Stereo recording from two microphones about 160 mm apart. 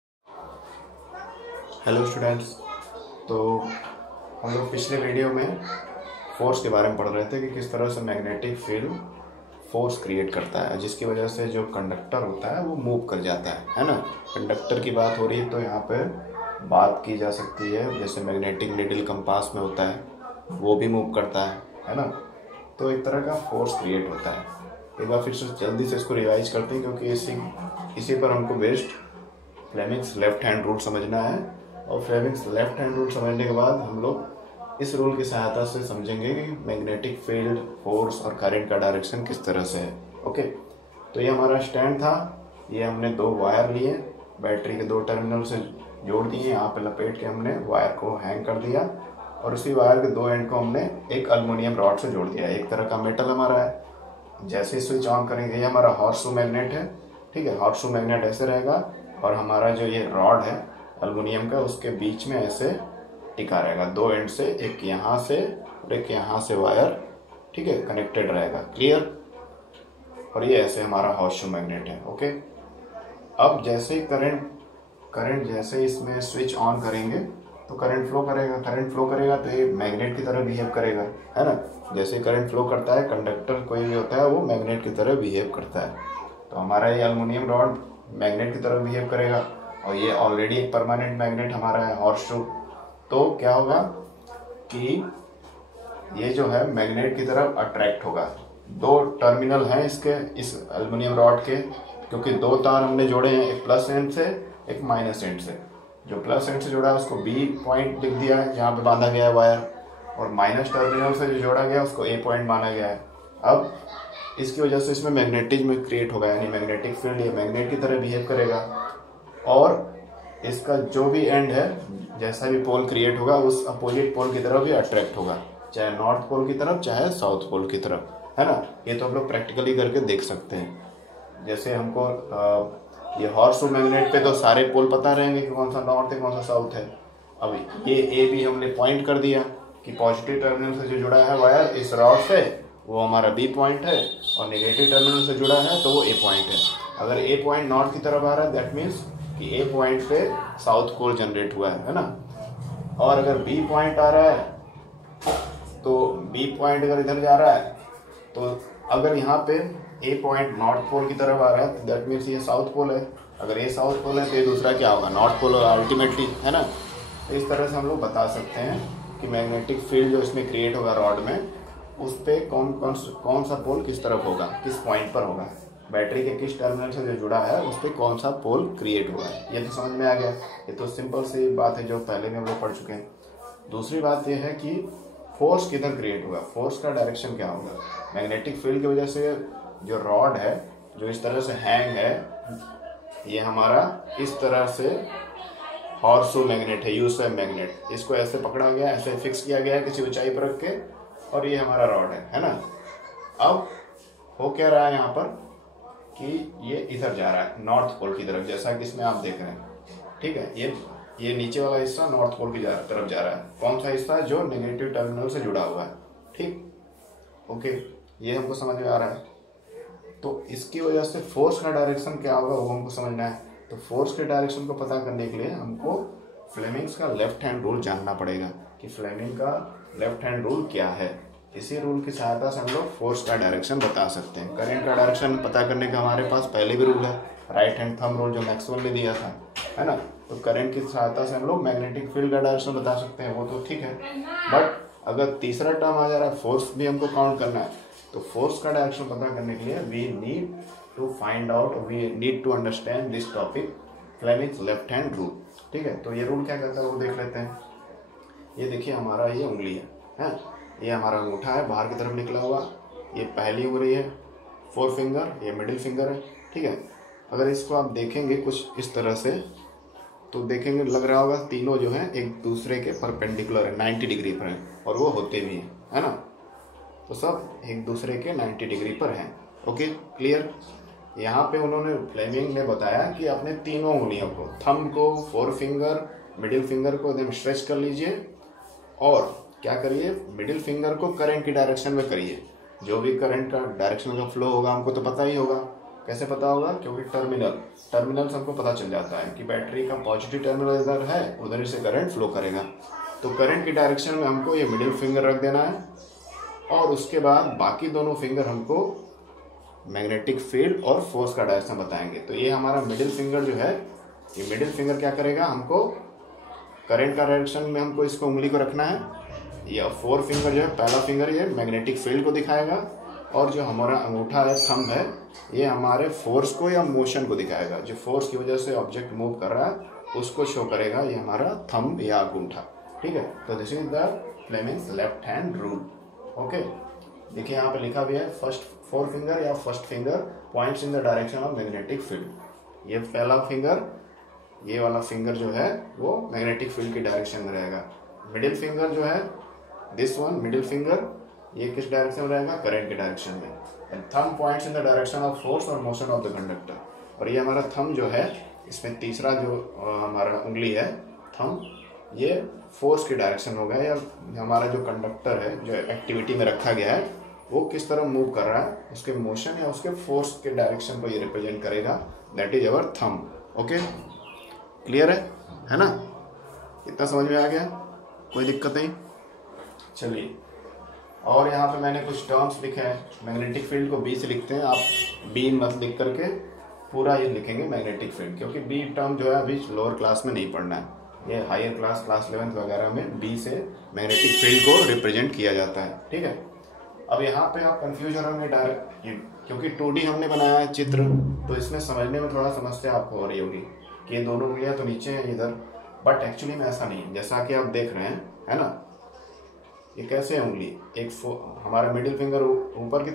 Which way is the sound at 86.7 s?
20° left (ahead or behind).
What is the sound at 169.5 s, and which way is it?
A man's voice, 35° left (ahead or behind).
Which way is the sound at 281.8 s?
20° left (ahead or behind).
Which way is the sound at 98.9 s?
25° left (ahead or behind).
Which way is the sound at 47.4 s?
25° left (ahead or behind).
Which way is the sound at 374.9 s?
60° left (ahead or behind).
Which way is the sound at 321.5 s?
45° left (ahead or behind).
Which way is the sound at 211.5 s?
40° left (ahead or behind).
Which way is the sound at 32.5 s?
40° left (ahead or behind).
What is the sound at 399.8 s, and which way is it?
A man's voice, 45° left (ahead or behind).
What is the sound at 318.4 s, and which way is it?
Speech, 55° left (ahead or behind).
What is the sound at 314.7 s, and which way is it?
Speech, 40° left (ahead or behind).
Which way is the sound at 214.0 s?
35° left (ahead or behind).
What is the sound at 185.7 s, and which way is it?
Speech, 35° left (ahead or behind).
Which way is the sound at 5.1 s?
40° left (ahead or behind).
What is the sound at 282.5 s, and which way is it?
Speech, 40° left (ahead or behind).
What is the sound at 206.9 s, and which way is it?
Speech, 40° left (ahead or behind).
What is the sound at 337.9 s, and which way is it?
Speech, 20° left (ahead or behind).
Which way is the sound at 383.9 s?
40° left (ahead or behind).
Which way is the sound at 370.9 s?
40° left (ahead or behind).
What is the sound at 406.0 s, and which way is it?
A man's voice, 40° left (ahead or behind).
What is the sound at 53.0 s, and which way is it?
Speech, 35° left (ahead or behind).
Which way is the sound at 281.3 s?
40° left (ahead or behind).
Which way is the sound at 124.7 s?
40° left (ahead or behind).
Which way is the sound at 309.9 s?
55° left (ahead or behind).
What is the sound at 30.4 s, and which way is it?
Speech, 55° left (ahead or behind).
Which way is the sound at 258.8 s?
40° left (ahead or behind).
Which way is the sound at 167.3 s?
20° left (ahead or behind).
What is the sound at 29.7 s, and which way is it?
A man's voice, 40° left (ahead or behind).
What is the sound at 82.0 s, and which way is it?
Speech, 35° left (ahead or behind).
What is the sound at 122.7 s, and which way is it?
Speech, 35° left (ahead or behind).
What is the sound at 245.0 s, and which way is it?
Speech, 40° left (ahead or behind).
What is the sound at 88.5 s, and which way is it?
A man's voice, 25° left (ahead or behind).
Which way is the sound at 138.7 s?
35° left (ahead or behind).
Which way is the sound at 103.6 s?
20° left (ahead or behind).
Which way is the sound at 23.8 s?
40° left (ahead or behind).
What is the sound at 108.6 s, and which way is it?
A man's voice, 35° left (ahead or behind).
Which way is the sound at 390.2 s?
55° left (ahead or behind).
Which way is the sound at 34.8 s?
40° left (ahead or behind).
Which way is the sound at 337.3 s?
40° left (ahead or behind).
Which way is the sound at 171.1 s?
20° left (ahead or behind).